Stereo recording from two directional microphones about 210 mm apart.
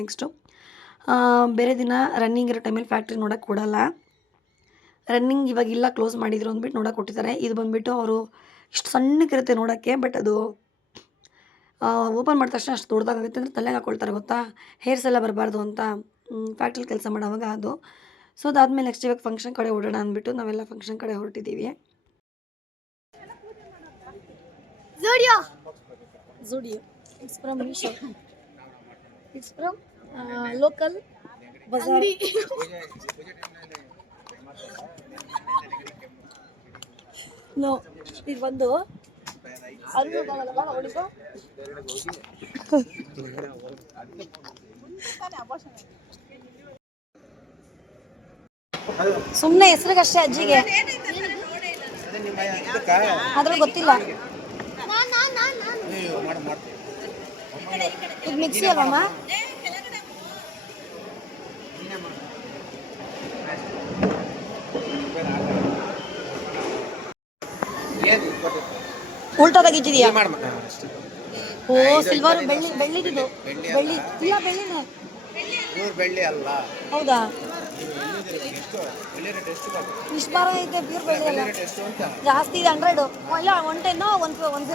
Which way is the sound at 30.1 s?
25° right (ahead or behind).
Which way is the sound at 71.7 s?
10° right (ahead or behind).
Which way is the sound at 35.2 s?
15° left (ahead or behind).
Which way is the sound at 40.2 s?
25° right (ahead or behind).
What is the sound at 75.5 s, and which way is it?
Speech, 45° right (ahead or behind).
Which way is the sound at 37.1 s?
25° right (ahead or behind).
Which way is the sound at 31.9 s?
20° right (ahead or behind).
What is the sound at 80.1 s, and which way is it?
A woman's voice, 15° right (ahead or behind).